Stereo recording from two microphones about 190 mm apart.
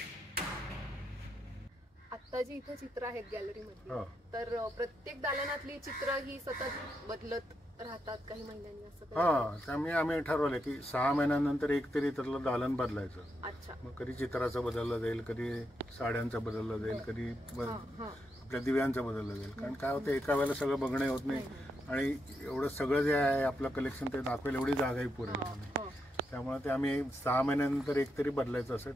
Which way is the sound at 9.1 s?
5° left (ahead or behind).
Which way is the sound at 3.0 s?
15° right (ahead or behind).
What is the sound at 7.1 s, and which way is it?
Speech, 20° right (ahead or behind).